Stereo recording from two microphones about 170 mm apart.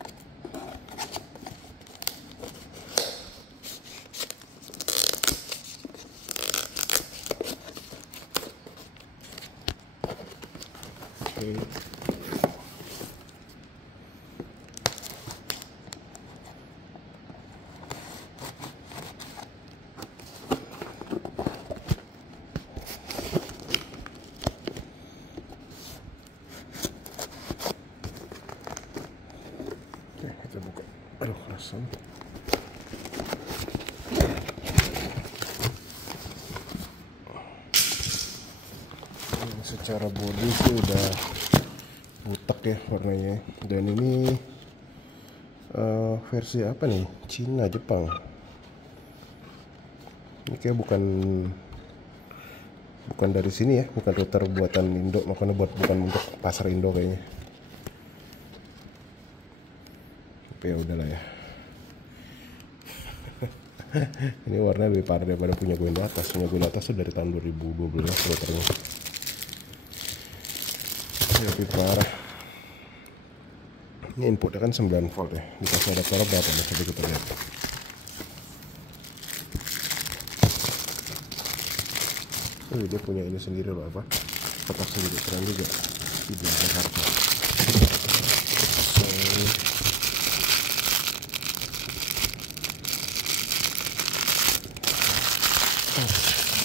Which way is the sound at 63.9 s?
90° left.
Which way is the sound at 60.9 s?
90° left.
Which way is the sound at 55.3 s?
55° left (ahead or behind).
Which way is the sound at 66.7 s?
65° left (ahead or behind).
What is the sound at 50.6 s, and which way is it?
Speech, 40° left (ahead or behind).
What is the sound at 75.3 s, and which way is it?
Speech, 45° left (ahead or behind).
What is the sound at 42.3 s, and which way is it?
Speech, 80° left.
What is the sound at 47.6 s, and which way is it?
Speech, 45° left (ahead or behind).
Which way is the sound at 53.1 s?
60° left (ahead or behind).